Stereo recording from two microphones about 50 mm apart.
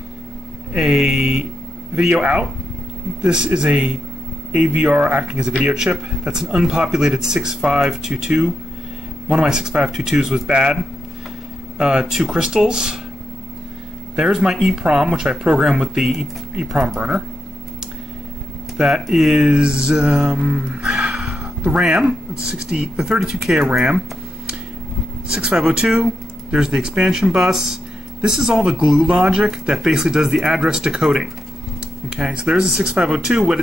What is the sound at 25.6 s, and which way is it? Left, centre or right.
Mantra, centre.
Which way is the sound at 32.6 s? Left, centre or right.
Centre.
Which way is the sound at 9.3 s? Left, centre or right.
Centre.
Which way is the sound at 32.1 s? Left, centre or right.
Centre.